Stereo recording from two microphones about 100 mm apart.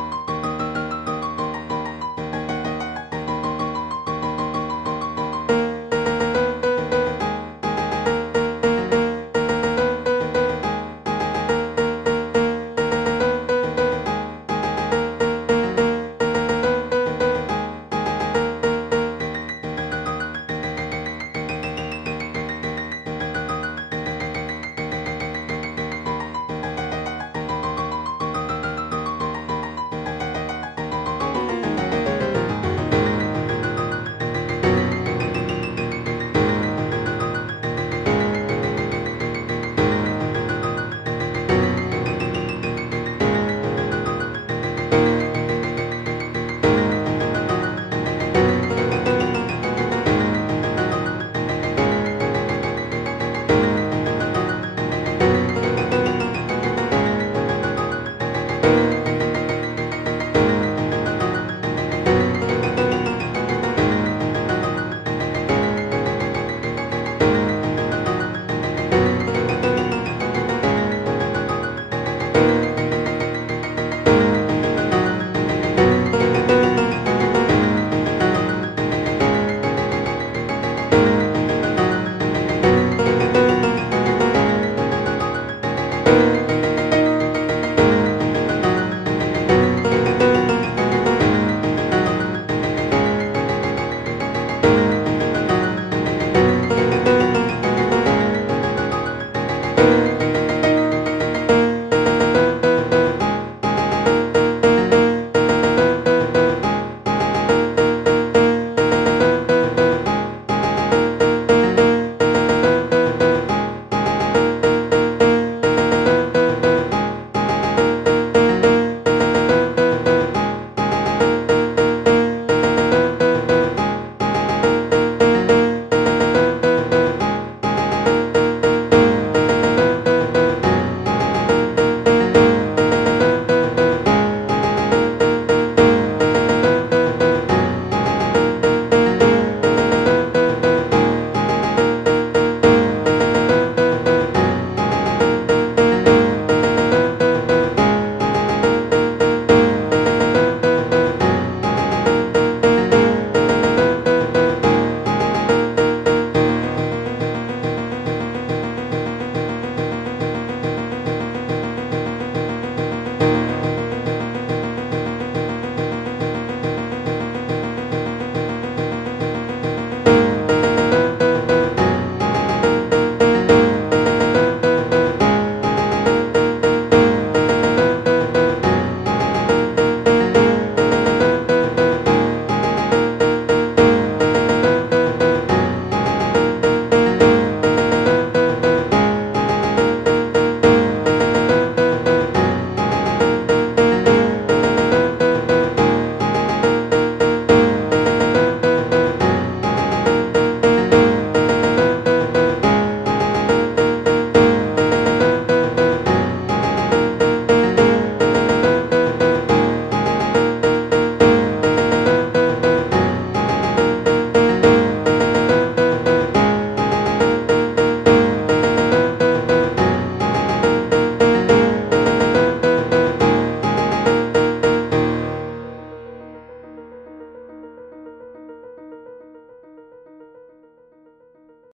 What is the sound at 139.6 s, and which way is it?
Music, 15° left (ahead or behind).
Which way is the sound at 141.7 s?
15° left (ahead or behind).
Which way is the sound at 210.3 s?
15° left (ahead or behind).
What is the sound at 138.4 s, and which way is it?
Music, 15° left (ahead or behind).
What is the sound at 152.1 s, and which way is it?
Music, 15° left (ahead or behind).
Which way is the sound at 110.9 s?
20° left (ahead or behind).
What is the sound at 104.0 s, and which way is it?
Music, 20° left (ahead or behind).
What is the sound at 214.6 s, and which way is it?
Music, 50° right (ahead or behind).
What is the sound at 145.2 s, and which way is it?
Music, 15° left (ahead or behind).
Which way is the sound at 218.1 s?
45° right (ahead or behind).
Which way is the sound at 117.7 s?
15° left (ahead or behind).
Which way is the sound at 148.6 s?
15° left (ahead or behind).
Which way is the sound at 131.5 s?
15° left (ahead or behind).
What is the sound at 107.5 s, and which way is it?
Music, 15° left (ahead or behind).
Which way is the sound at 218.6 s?
55° right (ahead or behind).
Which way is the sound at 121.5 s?
15° left (ahead or behind).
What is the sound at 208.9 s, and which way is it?
Music, 50° right (ahead or behind).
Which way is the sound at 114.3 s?
20° left (ahead or behind).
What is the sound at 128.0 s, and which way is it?
Music, 20° left (ahead or behind).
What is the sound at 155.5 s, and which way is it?
Music, 15° left (ahead or behind).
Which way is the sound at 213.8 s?
15° left (ahead or behind).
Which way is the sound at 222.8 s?
50° right (ahead or behind).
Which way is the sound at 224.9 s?
45° right (ahead or behind).